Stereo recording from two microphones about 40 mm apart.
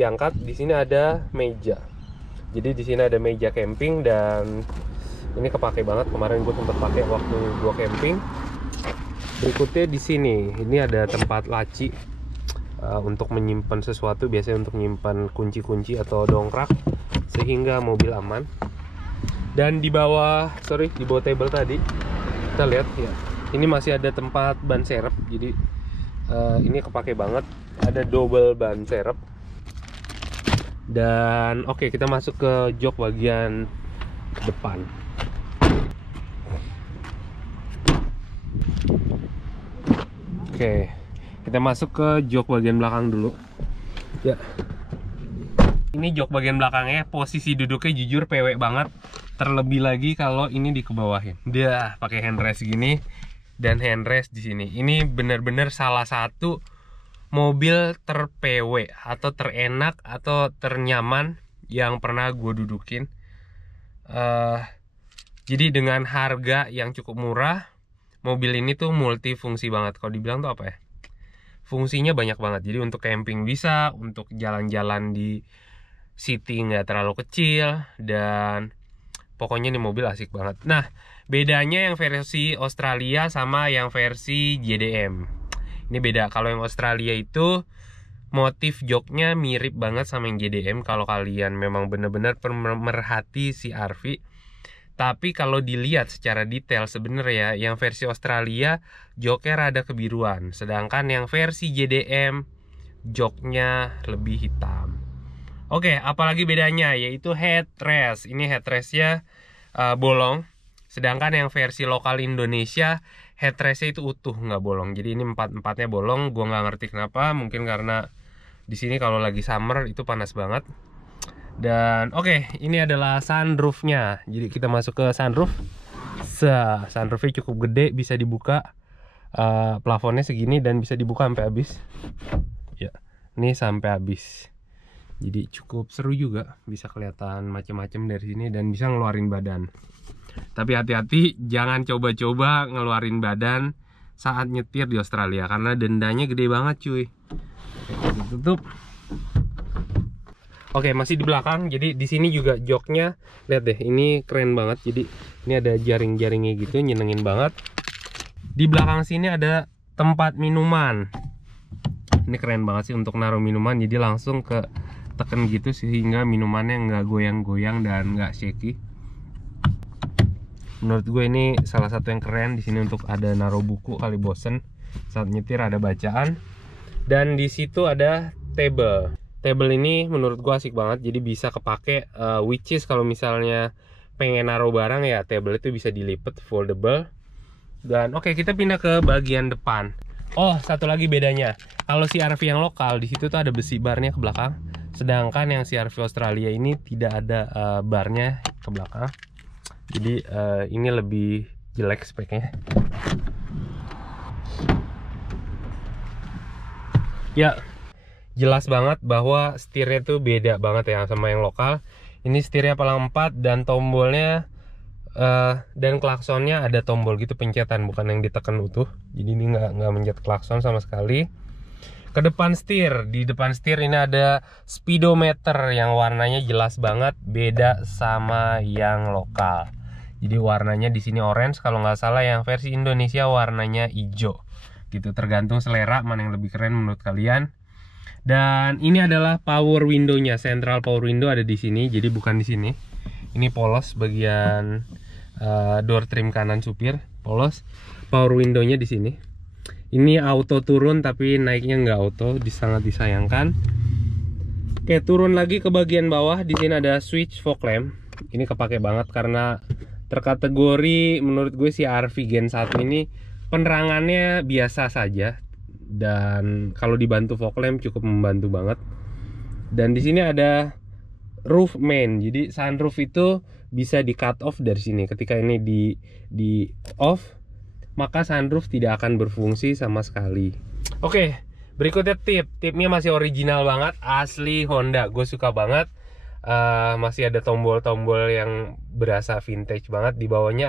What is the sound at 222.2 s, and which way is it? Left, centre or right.
Speech, left.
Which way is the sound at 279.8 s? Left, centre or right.
Centre.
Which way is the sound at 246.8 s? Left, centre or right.
Centre.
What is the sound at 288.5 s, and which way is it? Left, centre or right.
Speech, centre.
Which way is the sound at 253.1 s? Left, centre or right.
Left.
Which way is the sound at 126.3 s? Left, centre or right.
Right.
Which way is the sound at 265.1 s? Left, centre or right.
Centre.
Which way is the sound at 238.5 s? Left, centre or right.
Left.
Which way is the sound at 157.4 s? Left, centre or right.
Left.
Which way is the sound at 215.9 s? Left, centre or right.
Left.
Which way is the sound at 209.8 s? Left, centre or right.
Left.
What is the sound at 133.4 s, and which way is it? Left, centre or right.
Speech, left.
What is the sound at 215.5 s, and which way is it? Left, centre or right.
Speech, left.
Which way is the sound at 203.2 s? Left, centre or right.
Left.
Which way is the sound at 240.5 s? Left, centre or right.
Centre.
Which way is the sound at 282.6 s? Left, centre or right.
Left.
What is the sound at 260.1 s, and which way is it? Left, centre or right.
Speech, centre.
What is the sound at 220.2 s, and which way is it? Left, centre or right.
Speech, left.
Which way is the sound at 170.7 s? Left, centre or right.
Centre.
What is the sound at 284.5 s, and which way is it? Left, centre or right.
Speech, left.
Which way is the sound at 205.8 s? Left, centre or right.
Centre.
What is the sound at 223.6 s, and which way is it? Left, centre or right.
Speech, centre.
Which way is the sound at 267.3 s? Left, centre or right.
Left.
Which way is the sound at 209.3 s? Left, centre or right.
Left.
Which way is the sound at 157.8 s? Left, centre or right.
Centre.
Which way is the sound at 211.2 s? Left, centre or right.
Left.